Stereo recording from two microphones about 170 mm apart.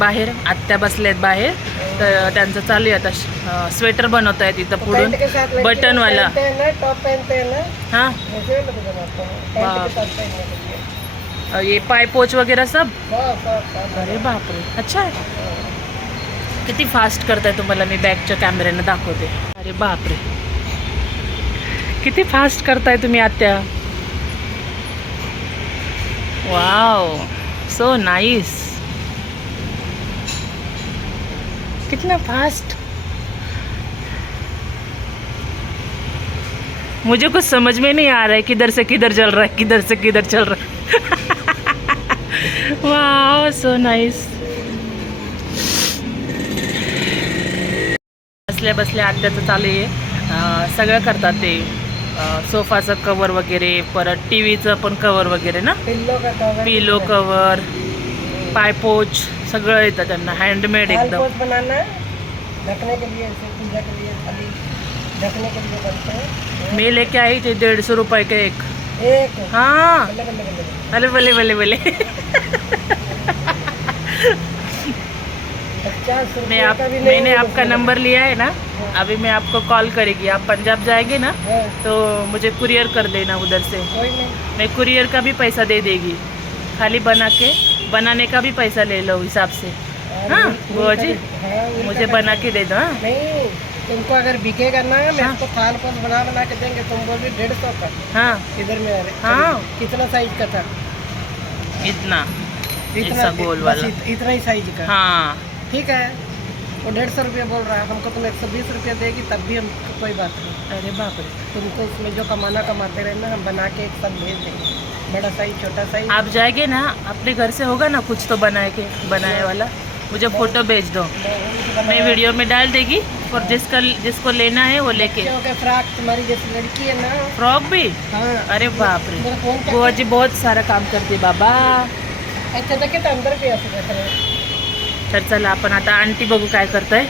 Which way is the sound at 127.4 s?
10° right (ahead or behind).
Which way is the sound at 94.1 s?
80° right.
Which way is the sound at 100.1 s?
90° right.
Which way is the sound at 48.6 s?
5° right (ahead or behind).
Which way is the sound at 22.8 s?
5° right (ahead or behind).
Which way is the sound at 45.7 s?
10° right (ahead or behind).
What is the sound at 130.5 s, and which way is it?
Speech, 20° left (ahead or behind).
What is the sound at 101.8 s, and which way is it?
Speech, 5° right (ahead or behind).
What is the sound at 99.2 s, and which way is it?
Speech, 5° right (ahead or behind).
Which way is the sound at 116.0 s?
10° right (ahead or behind).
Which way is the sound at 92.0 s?
10° right (ahead or behind).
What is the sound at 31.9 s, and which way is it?
Speech, 20° right (ahead or behind).